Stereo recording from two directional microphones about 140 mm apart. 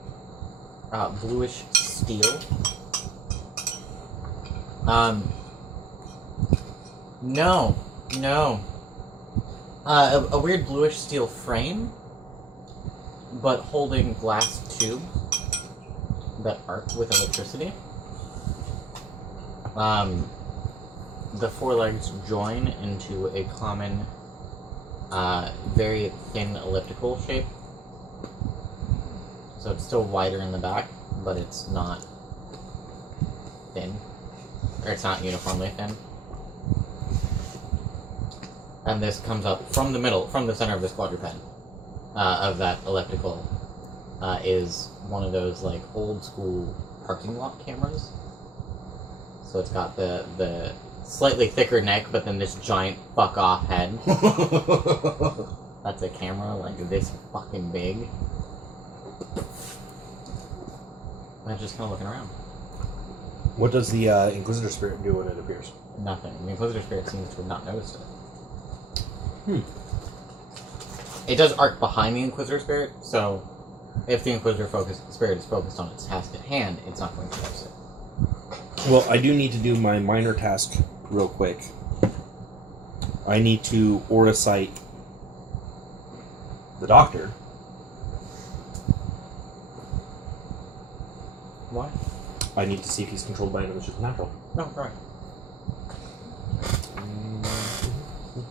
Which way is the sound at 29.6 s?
5° right (ahead or behind).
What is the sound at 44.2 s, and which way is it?
Speech, 5° right (ahead or behind).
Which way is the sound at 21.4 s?
Centre (ahead or behind).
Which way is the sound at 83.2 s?
90° right.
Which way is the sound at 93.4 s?
65° right (ahead or behind).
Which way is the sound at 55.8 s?
5° right (ahead or behind).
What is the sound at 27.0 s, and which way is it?
Speech, 5° right (ahead or behind).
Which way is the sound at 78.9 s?
90° right.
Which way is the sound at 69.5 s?
90° right.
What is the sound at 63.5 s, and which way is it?
Speech, 90° right.